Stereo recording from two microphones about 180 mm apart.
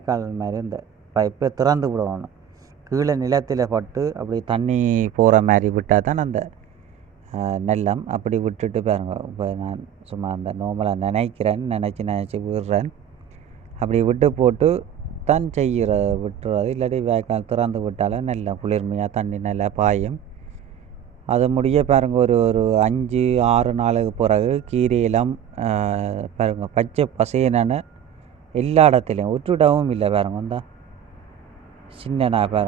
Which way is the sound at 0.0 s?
20° right (ahead or behind).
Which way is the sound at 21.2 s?
35° right (ahead or behind).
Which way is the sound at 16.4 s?
35° right (ahead or behind).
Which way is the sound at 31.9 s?
30° right (ahead or behind).